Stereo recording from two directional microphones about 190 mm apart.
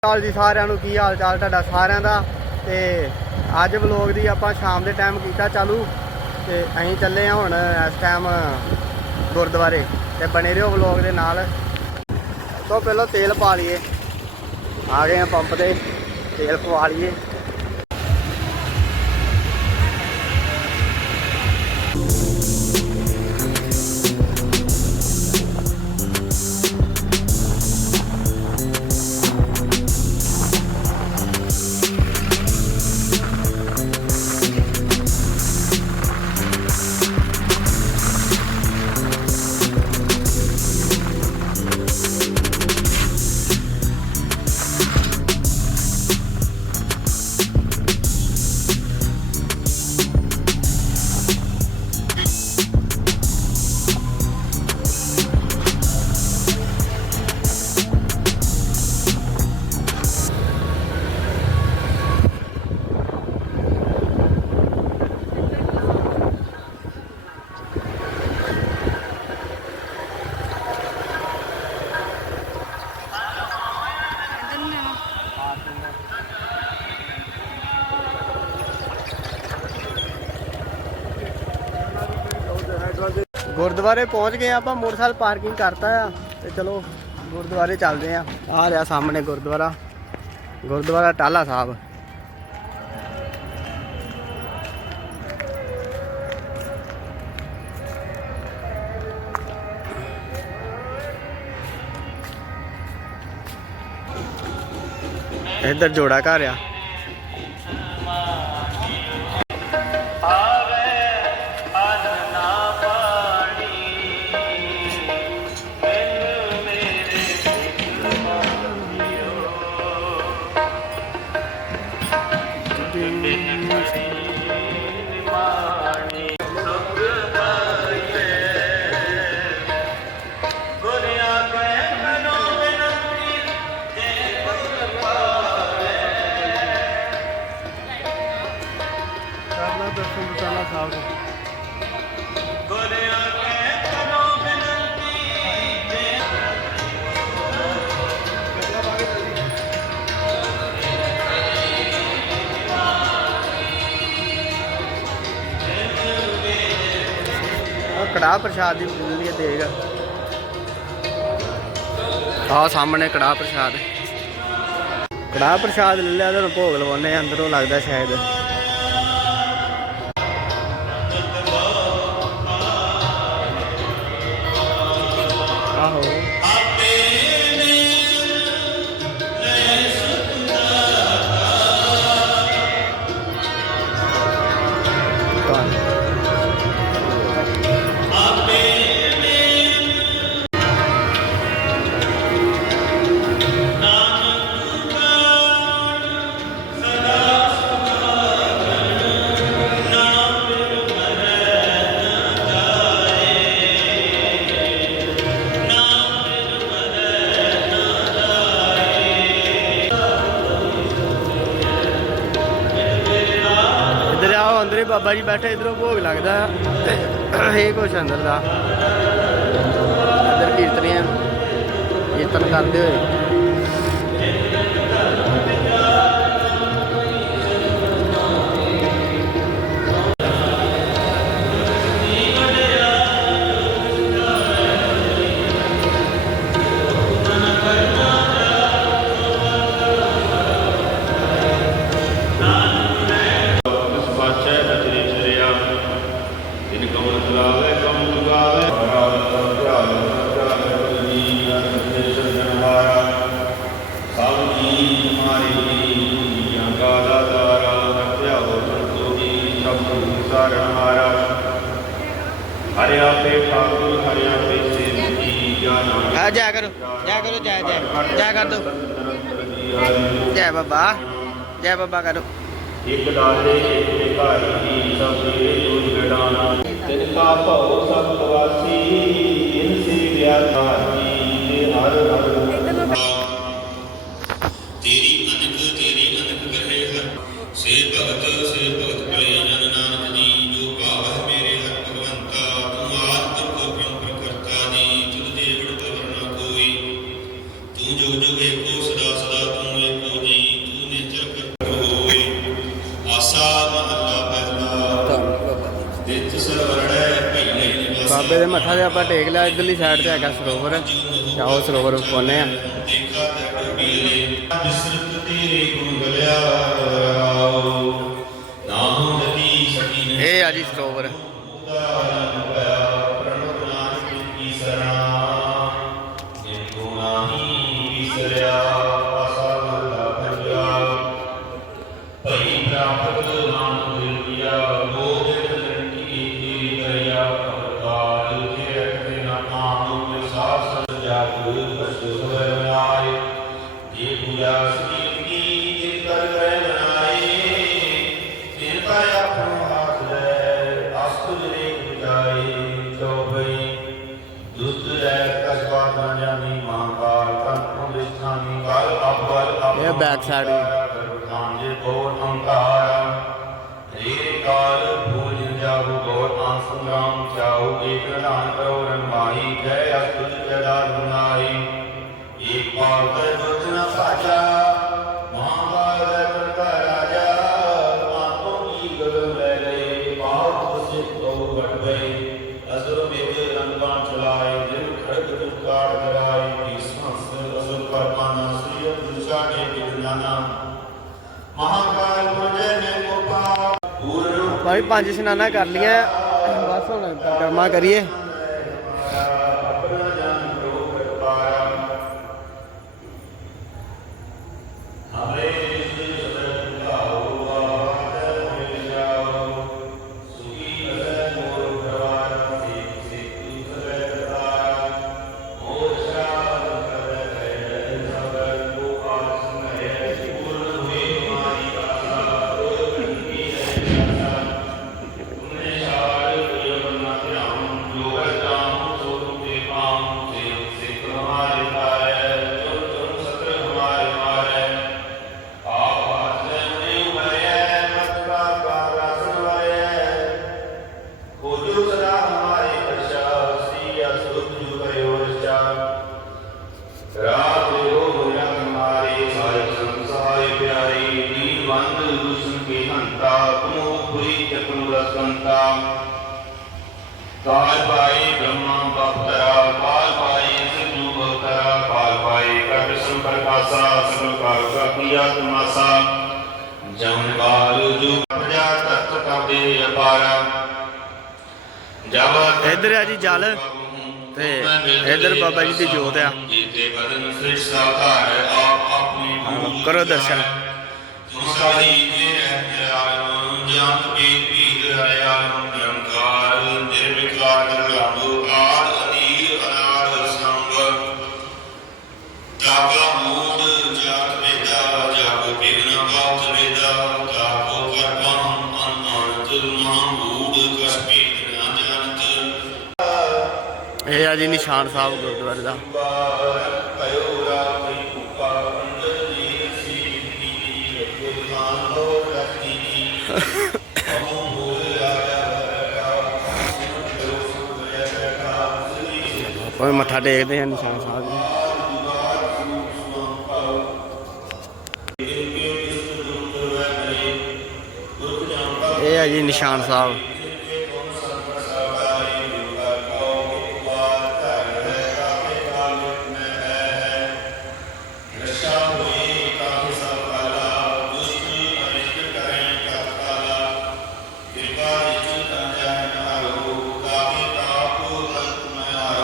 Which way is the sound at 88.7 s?
Centre (ahead or behind).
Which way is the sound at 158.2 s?
Centre (ahead or behind).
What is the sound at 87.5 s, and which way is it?
Speech, centre (ahead or behind).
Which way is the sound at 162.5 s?
Centre (ahead or behind).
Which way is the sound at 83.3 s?
Centre (ahead or behind).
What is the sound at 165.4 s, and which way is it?
Speech, 10° right (ahead or behind).